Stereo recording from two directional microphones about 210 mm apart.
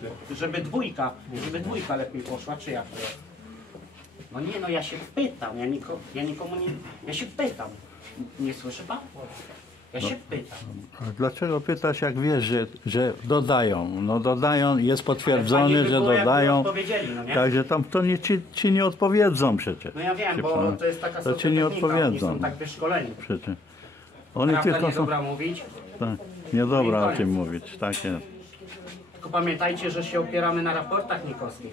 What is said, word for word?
Żeby dwójka, żeby dwójka lepiej poszła, czy jak to jest? No nie, no ja się pytam, ja, niko, ja nikomu nie... Ja się pytam. Nie słyszy pan? Ja no, się pytam. A dlaczego pytasz, jak wiesz, że, że dodają? No dodają, jest potwierdzone, że dodają. No, także tam to nie, ci, ci nie odpowiedzą przecież. No ja wiem, ci, bo to jest taka to ci nie odpowiedzą. Oni są tak wyszkoleni. Przecież. Oni Prawda tylko nie są... dobra mówić? Tak, niedobra o tym mówić, tak jest. Tylko pamiętajcie, że się opieramy na raportach nikowskich.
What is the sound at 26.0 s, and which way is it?
Speech, 15° left (ahead or behind).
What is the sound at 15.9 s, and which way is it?
Speech, 20° left (ahead or behind).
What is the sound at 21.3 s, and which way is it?
Speech, 20° left (ahead or behind).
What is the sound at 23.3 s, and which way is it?
Speech, 10° left (ahead or behind).